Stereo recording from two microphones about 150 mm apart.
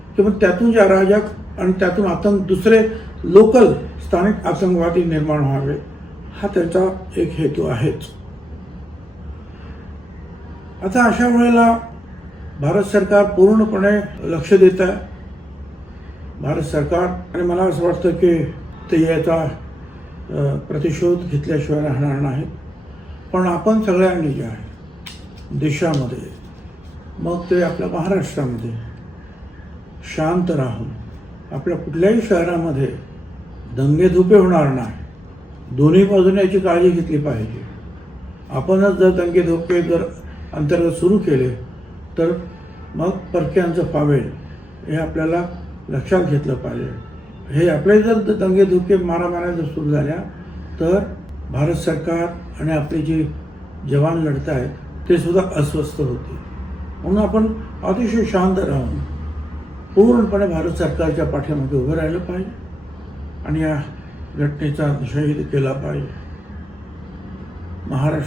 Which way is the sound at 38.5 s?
Centre (ahead or behind).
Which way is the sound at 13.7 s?
15° right (ahead or behind).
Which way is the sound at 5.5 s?
15° right (ahead or behind).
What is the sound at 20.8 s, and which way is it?
Speech, centre (ahead or behind).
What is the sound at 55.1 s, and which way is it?
Speech, centre (ahead or behind).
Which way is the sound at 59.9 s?
15° right (ahead or behind).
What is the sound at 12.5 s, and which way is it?
Speech, centre (ahead or behind).